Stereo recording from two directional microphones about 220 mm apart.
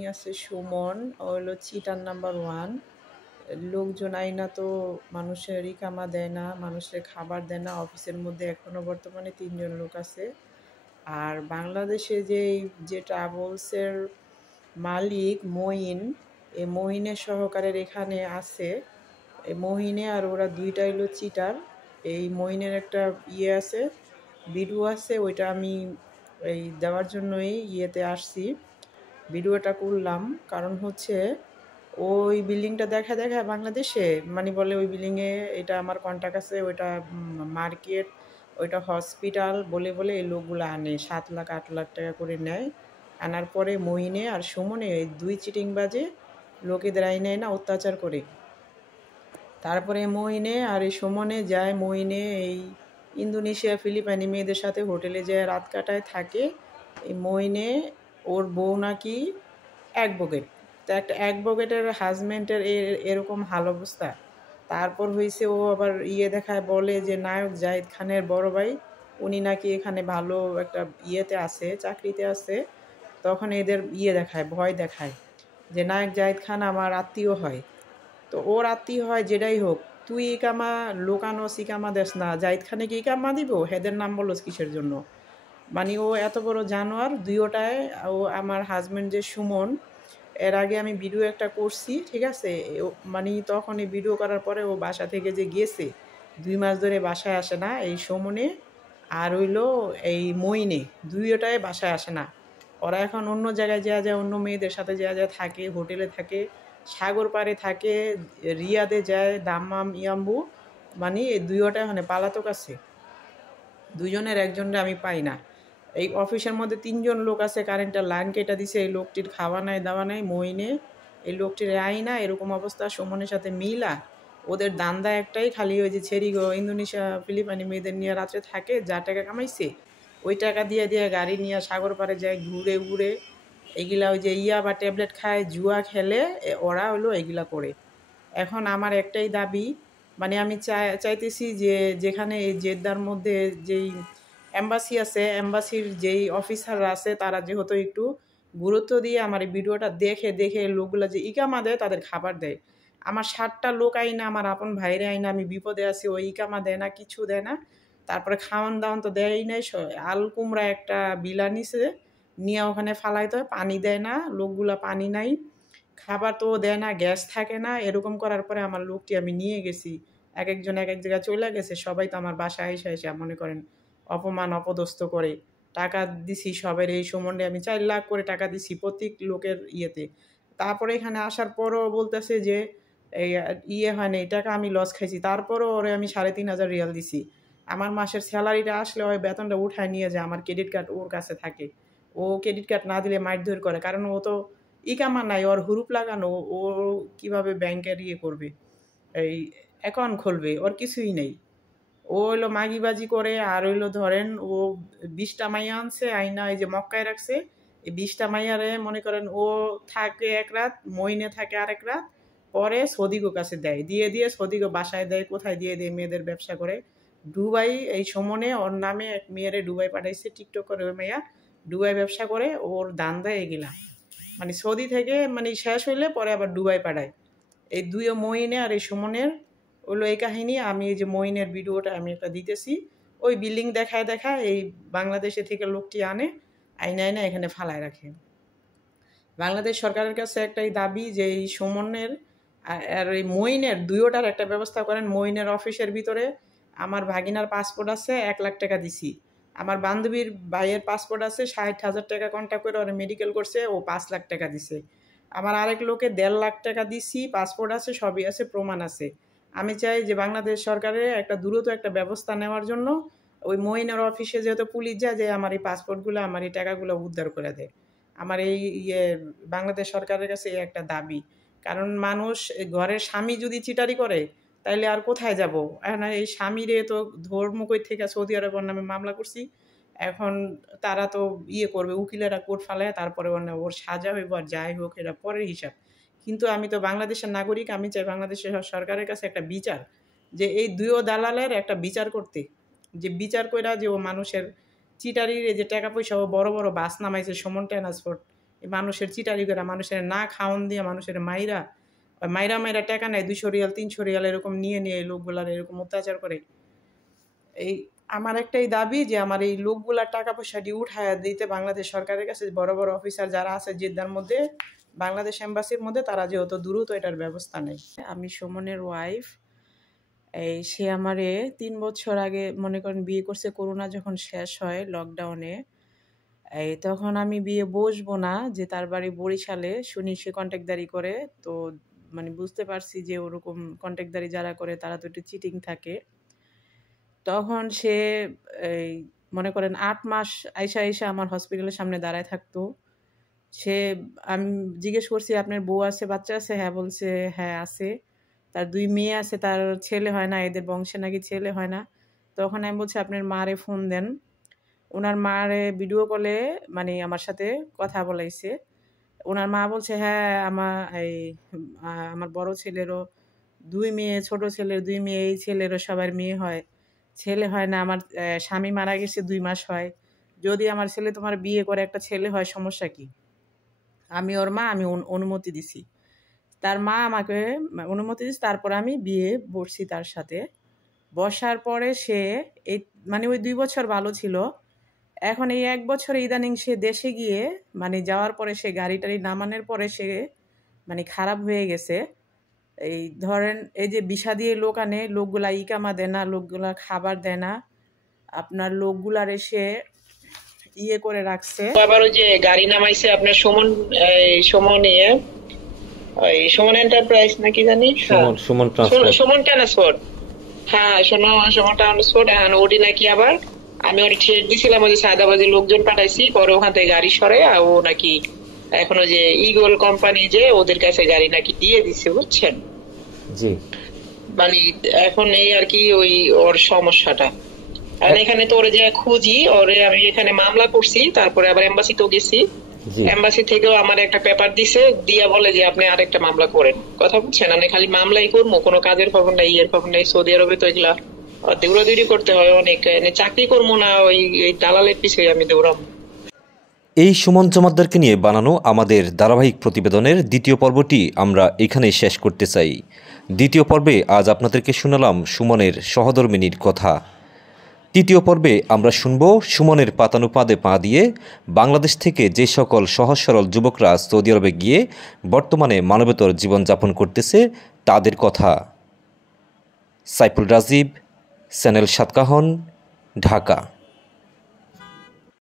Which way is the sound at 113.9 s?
Centre (ahead or behind).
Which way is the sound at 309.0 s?
Centre (ahead or behind).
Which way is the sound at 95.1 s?
Centre (ahead or behind).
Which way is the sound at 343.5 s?
10° right (ahead or behind).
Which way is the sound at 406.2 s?
35° right (ahead or behind).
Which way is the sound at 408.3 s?
Centre (ahead or behind).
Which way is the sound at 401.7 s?
35° right (ahead or behind).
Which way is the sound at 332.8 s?
5° right (ahead or behind).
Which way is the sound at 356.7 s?
10° right (ahead or behind).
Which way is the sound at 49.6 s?
5° right (ahead or behind).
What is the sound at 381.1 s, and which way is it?
Speech, 10° right (ahead or behind).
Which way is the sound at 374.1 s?
5° right (ahead or behind).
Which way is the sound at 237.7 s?
Centre (ahead or behind).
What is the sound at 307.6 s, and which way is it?
Speech, 5° left (ahead or behind).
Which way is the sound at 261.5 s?
5° right (ahead or behind).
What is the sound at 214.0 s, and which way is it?
Speech, 5° right (ahead or behind).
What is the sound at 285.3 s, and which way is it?
Speech, centre (ahead or behind).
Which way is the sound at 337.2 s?
5° right (ahead or behind).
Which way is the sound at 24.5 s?
Centre (ahead or behind).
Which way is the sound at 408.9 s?
40° right (ahead or behind).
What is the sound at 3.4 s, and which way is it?
Speech, 5° right (ahead or behind).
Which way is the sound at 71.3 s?
5° right (ahead or behind).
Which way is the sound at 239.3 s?
5° right (ahead or behind).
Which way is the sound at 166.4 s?
Centre (ahead or behind).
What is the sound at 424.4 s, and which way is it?
Speech, 40° right (ahead or behind).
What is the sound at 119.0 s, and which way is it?
Speech, centre (ahead or behind).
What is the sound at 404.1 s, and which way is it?
Speech, 35° right (ahead or behind).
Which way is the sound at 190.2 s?
5° right (ahead or behind).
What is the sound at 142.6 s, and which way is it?
Speech, 5° right (ahead or behind).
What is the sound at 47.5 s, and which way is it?
Speech, centre (ahead or behind).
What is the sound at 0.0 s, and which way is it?
Speech, centre (ahead or behind).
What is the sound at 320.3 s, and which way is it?
Speech, 5° right (ahead or behind).